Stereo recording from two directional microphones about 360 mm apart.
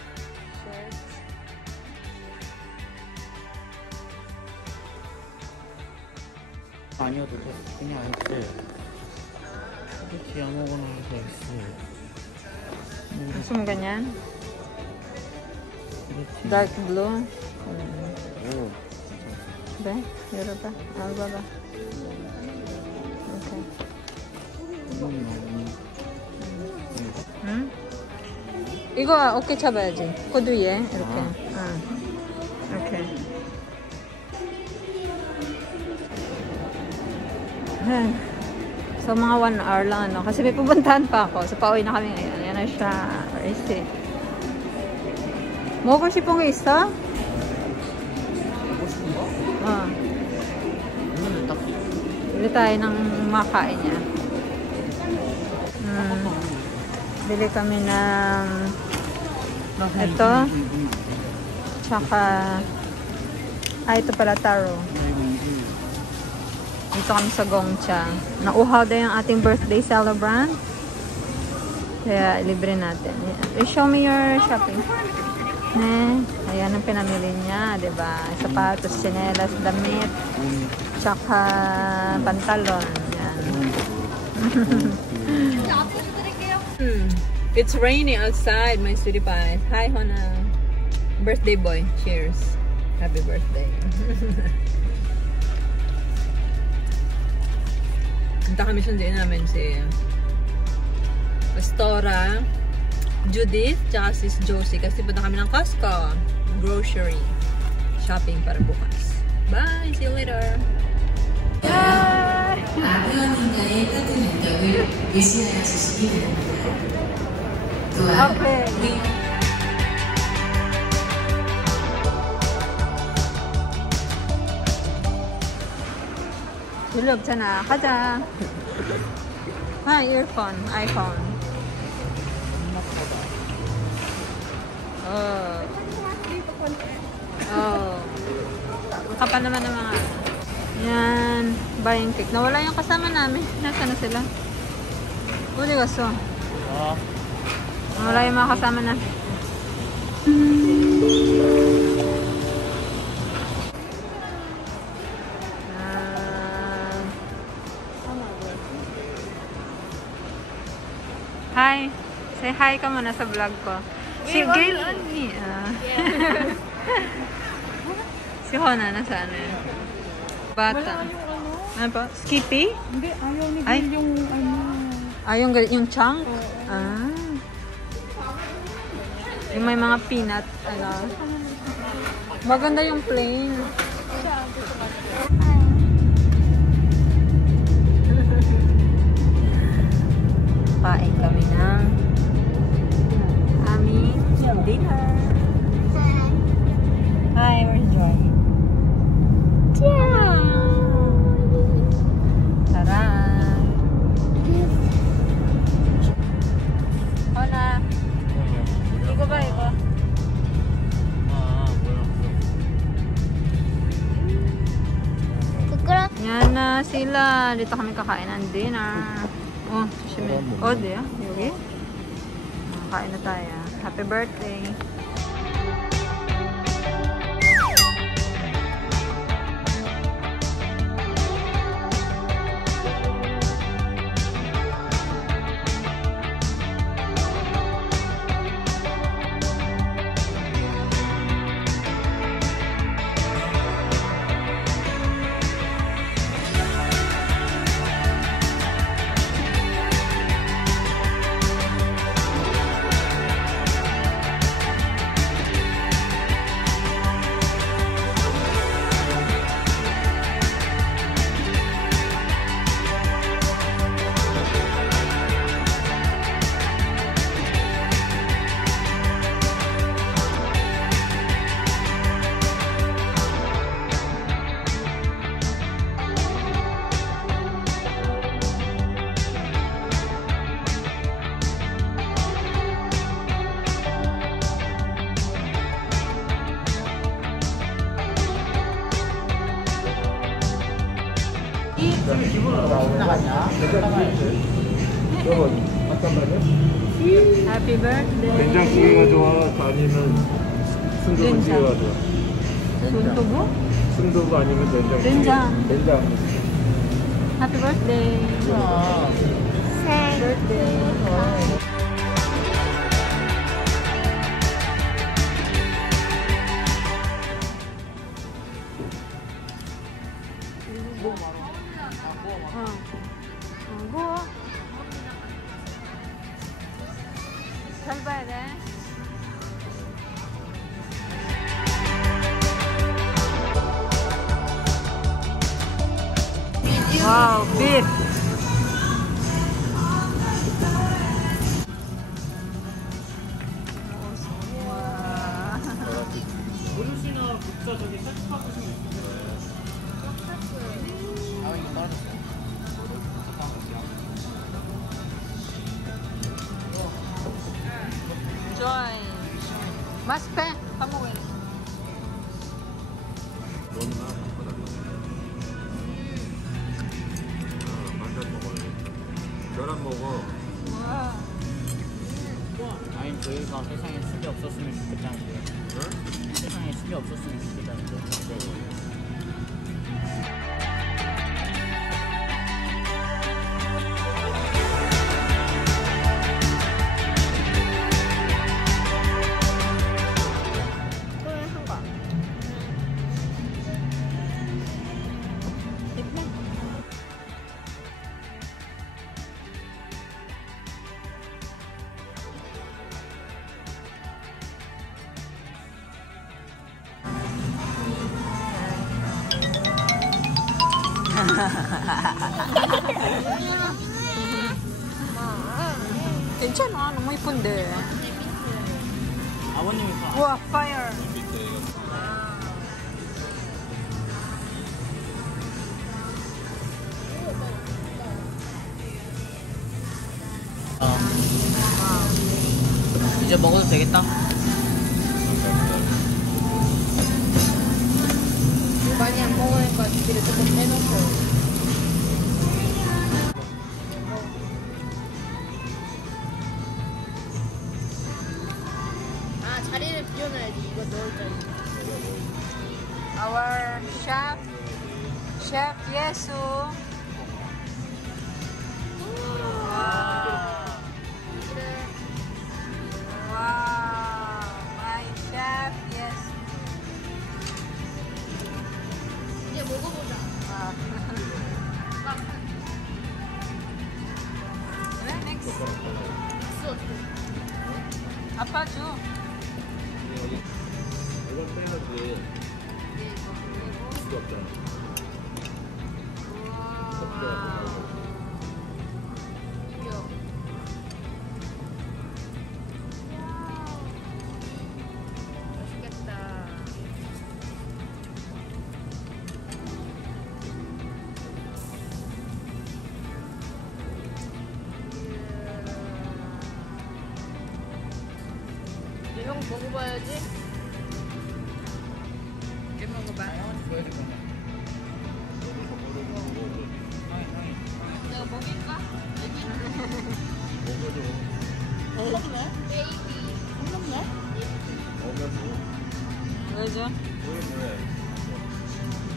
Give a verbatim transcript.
shirts. 아니어도 그냥 이렇게 이렇게 아무거나 더 있어요. Gusto mo ganyan? Dark blue? Oo. Ba? Meron ba? Ano ba ba? Okay. 응? 이거 어깨 잡아야지. 코드 위에 이렇게. 응. 이렇게. So mga one hour lang ano. Kasi may pupuntahan pa ako. So pauwi na kami ngayon. Ayan na siya. Where is it? 먹고 싶은 거 있어? 먹고 싶은 거? 어. 음, 딱. Bili tayo ng makain niya. Hmm. Bili kami ng ito. Tsaka ah, ito pala taro. Dito kami sa Gongcha. Nauhaw daw yung ating birthday celebrant. Kaya libre natin. Show me your shopping. Eh, ayan ang pinamili niya, diba? Sapatos, tsinelas, damit, tsaka pantalon. Yan. It's raining outside, my sweetie pie. Hi, Hona. Birthday boy. Cheers. Happy birthday. Punta kami sunduin namin si Pastora, Judith, tsaka sis Josie. Kasi punta kami ng Costco. Grocery. Shopping para bukas. Bye! See you later! Okay. 별로 없잖아. 가자. 아, earphone, iPhone. Oh. Oh. Kapal naman ng mga yan. Buying cake. Nawala yung kasama namin. Nasaan na sila? Uli kaso. Oh. Nawala yung mga kasama na. Hi. Say hi ka muna sa vlog ko. Si Gail Annie. Ah. Si Hona nasa ano yun? Bata. Ano pa? Skippy? Hindi. Ayaw ni Gail yung ano. Ayaw yung chunk? Ah. Yung may mga peanut. Ano. Maganda yung plain. Kain kami ng aming dinner. Hi, where's Joy? Tara! Hona! Iko ba, iko? Yan na sila. Dito kami kakain ng dinner. Oh, sashimi. Oh, di ah. Yogi. Kain na tayo. Happy birthday. Happy birthday. 된장 기계가 좋아? 아니면 순두부 기계가 좋아? 순두부? 순두부 아니면 된장? 된장. 된장. Happy birthday. Happy birthday. 구워. 잘 봐야 돼. 와우, beef. 어르신이나 국자 저기 세트 받으시면 있어요. 아, 이거 떨어졌어요. Joy. 맛있대? 밥 먹어야 돼. 계란 먹어. 와. 아니 저희가 세상에 술이 없었으면 좋겠다는데. 응? 세상에 술이 없었으면 좋겠다는데. 괜찮아, 너무 이쁜데. 아버님이 봐. 우와, 파이어. 어. 이제 먹어도 되겠다. 많이 안 먹으니까 뒤를 조금 빼놓고. 자리를 비워놔야지. 이거 넣을 Our chef, Chef Yesu. Wow. Wow, my Chef Yesu. 이제 먹어보자. 아. 그래, next. 아빠 줘. 이건 빼야지. 수가 없잖아. 맛있겠다. 이제 형 먹어봐야지. 먹어봐. 내가 먹일까? 먹어줘. 먹었네? 베이비. 먹었네? 먹었어. 왜죠? 왜 뭐해?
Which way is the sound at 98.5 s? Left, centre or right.
Centre.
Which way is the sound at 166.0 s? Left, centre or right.
Centre.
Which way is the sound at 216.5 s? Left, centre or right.
Centre.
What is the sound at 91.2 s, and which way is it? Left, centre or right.
Speech, centre.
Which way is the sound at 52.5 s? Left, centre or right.
Centre.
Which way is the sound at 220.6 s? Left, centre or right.
Centre.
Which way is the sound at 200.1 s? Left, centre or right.
Centre.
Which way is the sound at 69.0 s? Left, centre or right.
Centre.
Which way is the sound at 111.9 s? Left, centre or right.
Centre.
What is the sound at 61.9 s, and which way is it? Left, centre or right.
A woman's voice, centre.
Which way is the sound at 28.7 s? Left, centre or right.
Centre.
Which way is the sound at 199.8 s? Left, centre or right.
Centre.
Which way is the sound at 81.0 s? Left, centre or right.
Centre.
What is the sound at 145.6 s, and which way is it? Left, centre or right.
A woman's voice, centre.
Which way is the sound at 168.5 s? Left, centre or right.
Centre.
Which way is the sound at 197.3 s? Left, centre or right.
Centre.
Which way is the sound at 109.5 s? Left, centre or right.
Centre.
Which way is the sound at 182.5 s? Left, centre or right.
Centre.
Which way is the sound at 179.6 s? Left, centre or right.
Centre.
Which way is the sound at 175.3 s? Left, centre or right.
Centre.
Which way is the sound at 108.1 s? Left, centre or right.
Centre.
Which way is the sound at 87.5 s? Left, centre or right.
Centre.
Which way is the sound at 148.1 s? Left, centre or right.
Centre.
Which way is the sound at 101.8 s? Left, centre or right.
Centre.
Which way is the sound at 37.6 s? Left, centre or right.
Centre.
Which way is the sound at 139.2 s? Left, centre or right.
Centre.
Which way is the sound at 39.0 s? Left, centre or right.
Centre.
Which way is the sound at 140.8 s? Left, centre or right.
Centre.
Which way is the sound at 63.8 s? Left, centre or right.
Centre.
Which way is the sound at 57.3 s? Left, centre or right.
Centre.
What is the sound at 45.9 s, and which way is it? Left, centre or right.
A woman's voice, centre.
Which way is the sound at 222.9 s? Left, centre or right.
Centre.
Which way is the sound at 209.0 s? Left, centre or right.
Centre.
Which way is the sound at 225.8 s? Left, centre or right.
Centre.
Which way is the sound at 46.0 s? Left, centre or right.
Centre.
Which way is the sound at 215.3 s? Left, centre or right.
Centre.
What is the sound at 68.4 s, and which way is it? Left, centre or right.
A woman's voice, centre.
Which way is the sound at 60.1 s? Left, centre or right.
Centre.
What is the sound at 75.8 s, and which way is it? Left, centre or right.
Speech, centre.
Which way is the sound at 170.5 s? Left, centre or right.
Centre.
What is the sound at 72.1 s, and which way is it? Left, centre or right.
Speech, centre.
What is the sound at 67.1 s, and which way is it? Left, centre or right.
A woman's voice, centre.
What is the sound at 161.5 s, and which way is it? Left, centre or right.
A woman's voice, centre.